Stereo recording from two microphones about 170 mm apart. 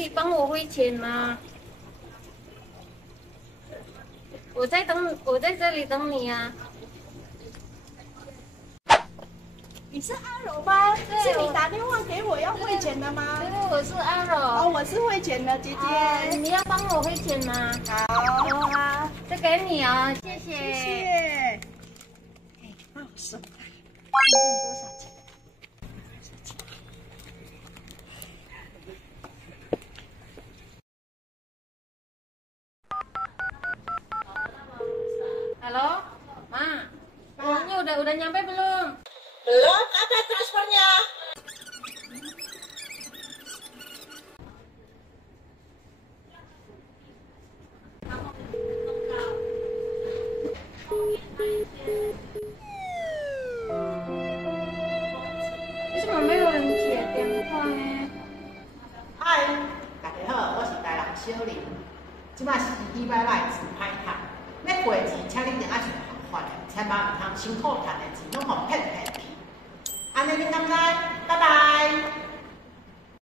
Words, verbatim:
可以帮我汇钱吗？我在等，我在这里等你啊。你是阿柔吗？是你打电话给我要汇钱的吗？对，我是阿柔。哦，我是汇钱的姐姐。哦、你要帮我汇钱吗？好，好啊，这给你哦，谢谢。谢谢。哎，好手的，看看多少钱？ Halo, Ma, uangnya udah udah nyampe belum? Belum, apa transfernya? Ini cuma没有人接电话呢。嗨，大家好，我是台南小林，即摆是礼拜来自拍摊。 要汇钱，请你定爱想方法，千万唔通辛苦赚的钱拢互骗骗去。安尼你敢知？拜拜。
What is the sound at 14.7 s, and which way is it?
A woman's voice, 20° left (ahead or behind).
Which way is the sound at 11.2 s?
Centre (ahead or behind).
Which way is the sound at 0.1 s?
5° left (ahead or behind).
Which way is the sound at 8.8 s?
Centre (ahead or behind).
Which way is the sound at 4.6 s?
5° left (ahead or behind).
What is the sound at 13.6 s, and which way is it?
Speech, 10° right (ahead or behind).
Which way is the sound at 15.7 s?
10° right (ahead or behind).